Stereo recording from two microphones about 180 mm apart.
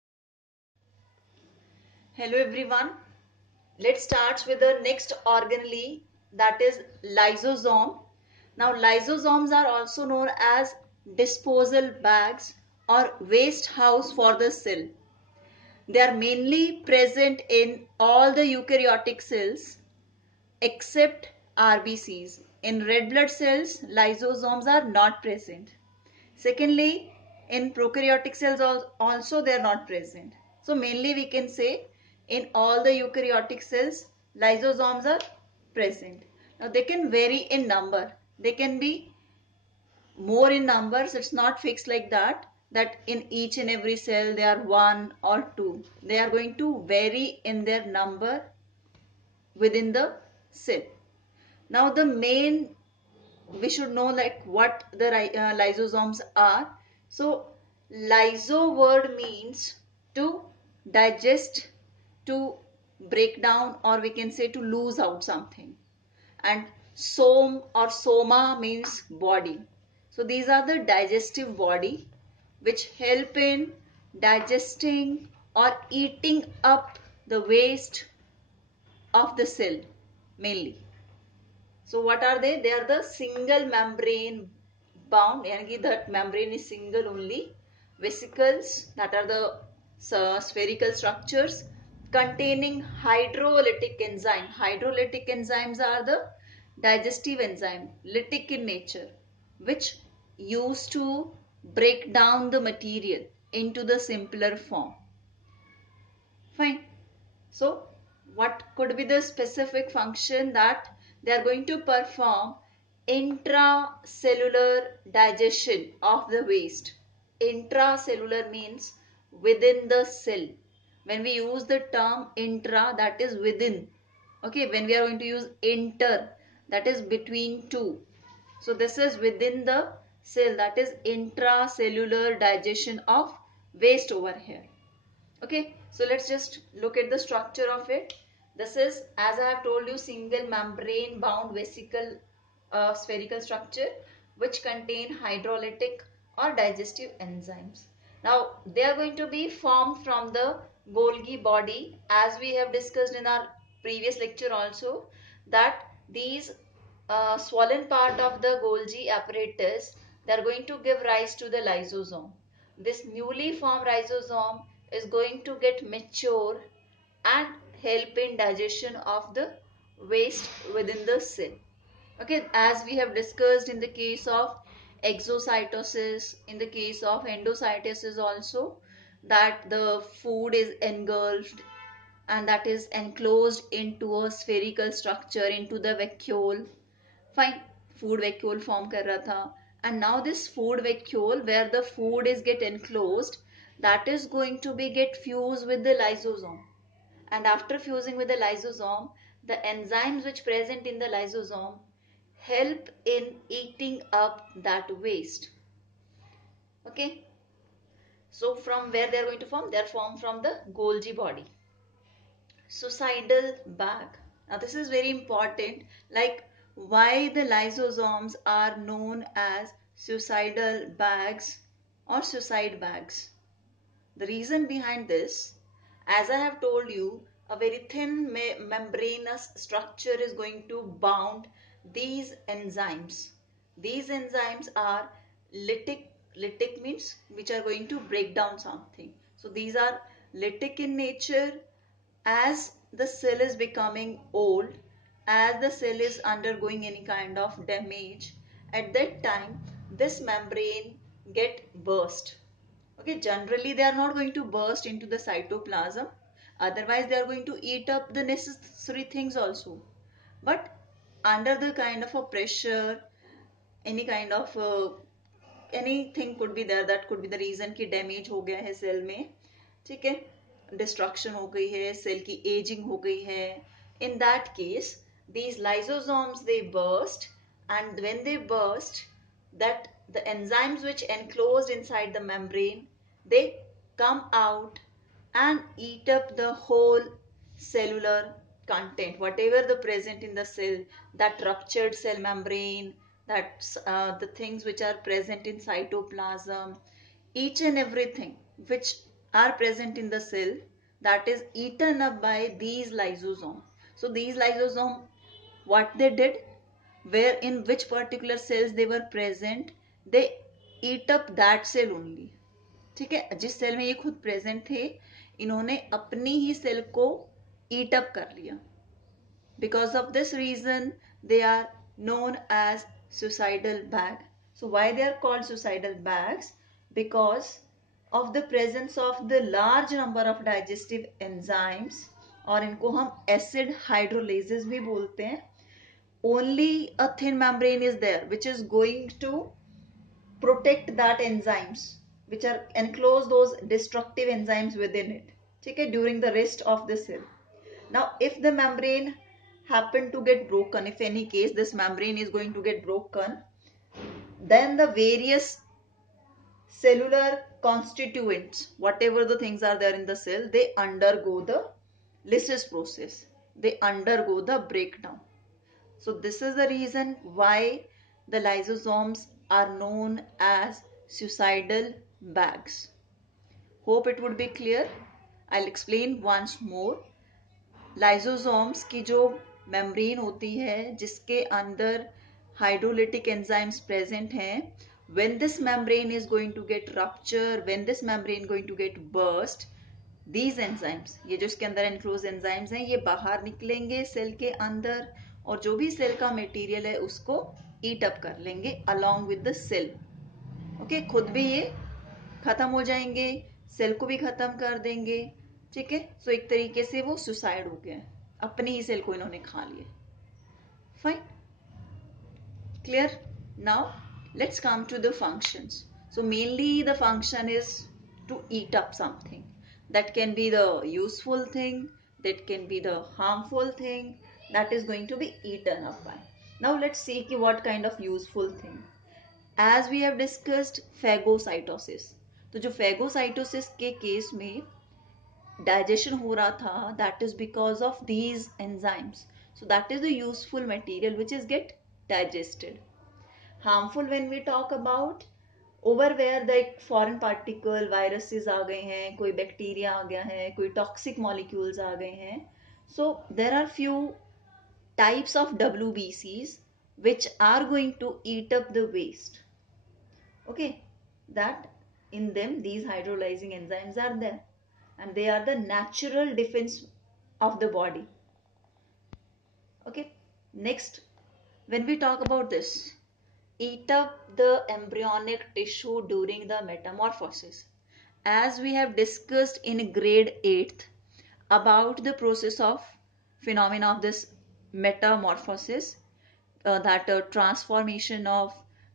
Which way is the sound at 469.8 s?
45° right (ahead or behind).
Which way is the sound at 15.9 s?
60° right (ahead or behind).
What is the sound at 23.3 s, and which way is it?
A woman's voice, 60° right (ahead or behind).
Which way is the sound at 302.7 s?
60° right (ahead or behind).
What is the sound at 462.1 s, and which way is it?
A woman's voice, 45° right (ahead or behind).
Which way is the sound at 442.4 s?
50° right (ahead or behind).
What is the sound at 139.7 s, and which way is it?
A woman's voice, 55° right (ahead or behind).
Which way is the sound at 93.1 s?
55° right (ahead or behind).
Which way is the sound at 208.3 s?
55° right (ahead or behind).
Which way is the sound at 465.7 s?
40° right (ahead or behind).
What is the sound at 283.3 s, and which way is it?
A woman's voice, 35° right (ahead or behind).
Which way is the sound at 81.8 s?
60° right (ahead or behind).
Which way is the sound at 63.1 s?
55° right (ahead or behind).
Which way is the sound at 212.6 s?
55° right (ahead or behind).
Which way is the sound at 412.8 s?
60° right (ahead or behind).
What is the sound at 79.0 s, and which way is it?
Speech, 55° right (ahead or behind).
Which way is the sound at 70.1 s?
60° right (ahead or behind).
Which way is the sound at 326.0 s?
55° right (ahead or behind).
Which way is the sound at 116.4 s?
60° right (ahead or behind).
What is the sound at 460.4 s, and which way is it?
A woman's voice, 45° right (ahead or behind).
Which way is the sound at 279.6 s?
55° right (ahead or behind).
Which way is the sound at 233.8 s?
55° right (ahead or behind).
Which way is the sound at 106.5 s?
55° right (ahead or behind).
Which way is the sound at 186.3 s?
60° right (ahead or behind).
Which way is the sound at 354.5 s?
45° right (ahead or behind).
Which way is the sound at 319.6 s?
55° right (ahead or behind).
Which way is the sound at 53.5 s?
55° right (ahead or behind).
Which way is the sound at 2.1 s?
55° right (ahead or behind).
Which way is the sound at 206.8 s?
55° right (ahead or behind).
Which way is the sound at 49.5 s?
55° right (ahead or behind).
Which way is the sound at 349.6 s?
50° right (ahead or behind).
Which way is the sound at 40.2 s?
55° right (ahead or behind).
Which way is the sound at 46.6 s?
55° right (ahead or behind).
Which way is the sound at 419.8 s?
55° right (ahead or behind).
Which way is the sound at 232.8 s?
55° right (ahead or behind).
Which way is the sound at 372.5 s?
55° right (ahead or behind).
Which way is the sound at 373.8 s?
55° right (ahead or behind).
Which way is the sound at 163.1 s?
50° right (ahead or behind).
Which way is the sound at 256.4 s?
60° right (ahead or behind).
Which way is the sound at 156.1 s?
55° right (ahead or behind).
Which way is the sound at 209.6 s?
55° right (ahead or behind).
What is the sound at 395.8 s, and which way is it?
A woman's voice, 55° right (ahead or behind).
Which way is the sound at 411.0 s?
55° right (ahead or behind).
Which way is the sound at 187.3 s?
55° right (ahead or behind).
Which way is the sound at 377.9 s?
60° right (ahead or behind).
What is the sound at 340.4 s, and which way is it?
Speech, 45° right (ahead or behind).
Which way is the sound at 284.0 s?
60° right (ahead or behind).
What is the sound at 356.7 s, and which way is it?
A woman's voice, 45° right (ahead or behind).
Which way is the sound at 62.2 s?
55° right (ahead or behind).